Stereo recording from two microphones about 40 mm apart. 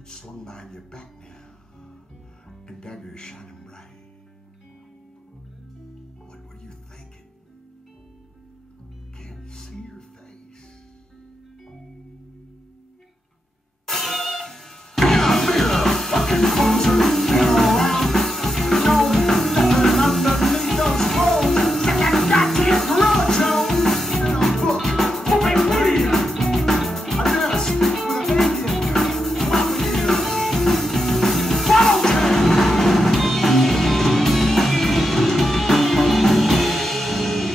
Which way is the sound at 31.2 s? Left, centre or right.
Centre.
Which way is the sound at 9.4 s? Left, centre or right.
Centre.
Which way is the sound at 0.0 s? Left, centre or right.
Centre.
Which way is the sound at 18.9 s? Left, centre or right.
Centre.